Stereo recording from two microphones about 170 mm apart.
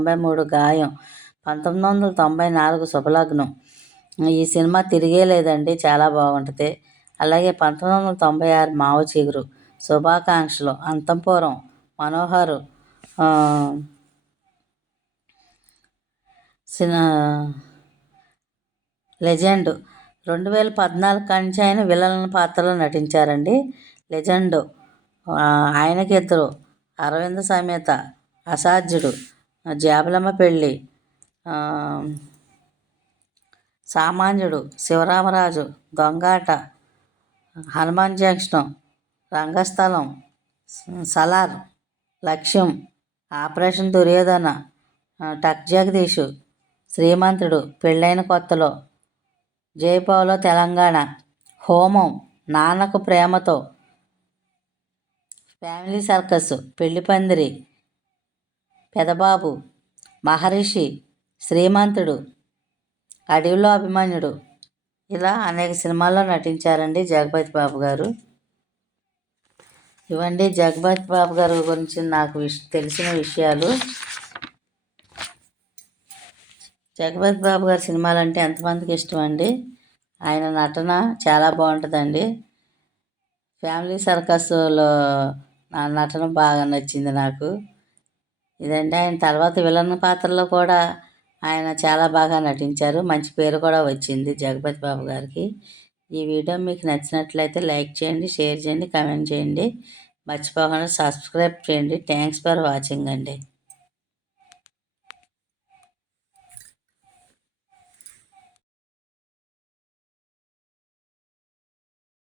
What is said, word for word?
తొంభై మూడు గాయం, పంతొమ్మిది వందల తొంభై నాలుగు శుభలగ్నం. ఈ సినిమా తిరిగే లేదండి, చాలా బాగుంటుంది. అలాగే పంతొమ్మిది వందల తొంభై ఆరు మావ చిగురు, శుభాకాంక్షలు, అంతంపురం, మనోహరు, సినా లెజెండ్. రెండు వేల పద్నాలుగు నుంచి ఆయన విలన్ పాత్రలో నటించారండి. లెజెండ్ ఆయనకి ఇద్దరు, అరవింద సమేత, అసాధ్యుడు, జాబిలమ్మ పెళ్ళి, సామాన్యుడు, శివరామరాజు, దొంగాట, హనుమాన్ జంక్షన్, రంగస్థలం, సలార్, లక్ష్యం, ఆపరేషన్ దుర్యోధన, టక్ జగదీషు, శ్రీమంతుడు, పెళ్ళైన కొత్తలో, జైపౌలో తెలంగాణ, హోమం, నాన్నకు ప్రేమతో, ఫ్యామిలీ సర్కస్, పెళ్లి పందిరి, పెదబాబు, మహర్షి, శ్రీమంతుడు, అడవిలో అభిమన్యుడు, ఇలా అనేక సినిమాల్లో నటించారండి జగపతి బాబు గారు. ఇవండి జగపతి బాబు గారు గురించి నాకు విష తెలిసిన విషయాలు. జగపతి బాబు గారి సినిమాలు అంటే ఎంతమందికి ఇష్టం అండి. ఆయన నటన చాలా బాగుంటుందండి. ఫ్యామిలీ సర్కస్లో నా నటన బాగా నచ్చింది నాకు. ఇదండి ఆయన తర్వాత విలన్ పాత్రలో కూడా ఆయన చాలా బాగా నటించారు. మంచి పేరు కూడా వచ్చింది జగపతి బాబు గారికి. ఈ వీడియో మీకు నచ్చినట్లయితే లైక్ చేయండి, షేర్ చేయండి, కామెంట్ చేయండి. మర్చిపోకుండా సబ్స్క్రైబ్ చేయండి. థ్యాంక్స్ ఫర్ వాచింగ్ అండి.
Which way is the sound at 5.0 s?
70° right (ahead or behind).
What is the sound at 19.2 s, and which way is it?
Music, 70° right (ahead or behind).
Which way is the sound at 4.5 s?
65° right (ahead or behind).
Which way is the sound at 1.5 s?
10° right (ahead or behind).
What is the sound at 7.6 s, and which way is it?
Music, 70° right (ahead or behind).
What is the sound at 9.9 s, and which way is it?
Speech, 60° right (ahead or behind).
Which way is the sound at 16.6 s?
70° right (ahead or behind).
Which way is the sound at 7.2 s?
65° right (ahead or behind).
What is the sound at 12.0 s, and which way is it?
Speech, 65° right (ahead or behind).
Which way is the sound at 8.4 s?
65° right (ahead or behind).